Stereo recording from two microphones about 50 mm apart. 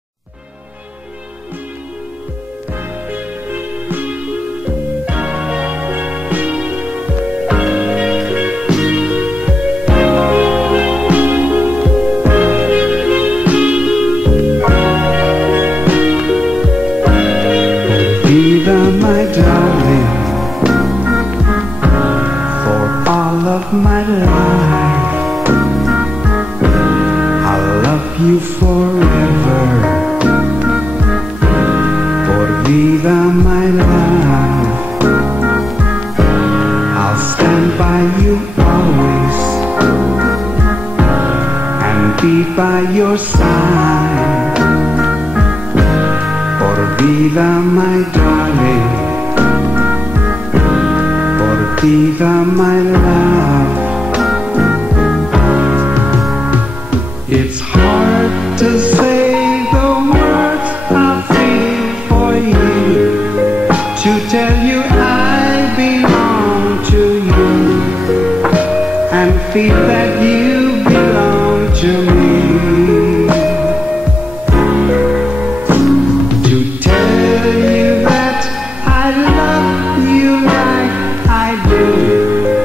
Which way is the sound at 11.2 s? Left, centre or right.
Right.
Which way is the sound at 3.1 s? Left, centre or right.
Right.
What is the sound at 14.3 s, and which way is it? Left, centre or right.
Music, right.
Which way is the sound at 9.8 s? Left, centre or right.
Right.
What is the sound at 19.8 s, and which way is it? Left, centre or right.
Music, centre.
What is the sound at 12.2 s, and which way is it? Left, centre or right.
Music, right.